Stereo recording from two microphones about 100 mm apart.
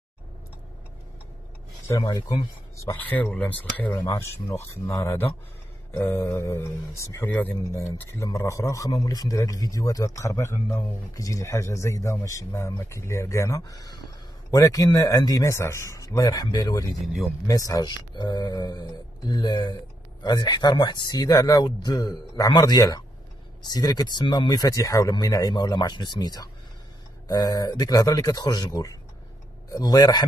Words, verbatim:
السلام عليكم، صباح الخير ولا مساء الخير ولا ما عرفتش من وقت في النهار هذا. أه سمحوا لي غادي نتكلم مره اخرى، واخا ما مولفش ندير هاد الفيديوهات وهاد التخربيق لانه كيجيني حاجه زايده وماشي ما, ما كاين ليها كانه، ولكن عندي ميساج الله يرحم بها الوالدين. اليوم ميساج أه غادي نحترم واحد السيده على ود العمر ديالها، السيده اللي كتسمى امي فاتحه ولا امي نعيمه ولا ما عرفتش شنو سميتها. أه ديك الهضره اللي كتخرج تقول الله يرحم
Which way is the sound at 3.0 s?
15° left (ahead or behind).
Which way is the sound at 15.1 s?
35° left (ahead or behind).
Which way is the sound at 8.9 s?
40° left (ahead or behind).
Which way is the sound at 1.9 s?
35° left (ahead or behind).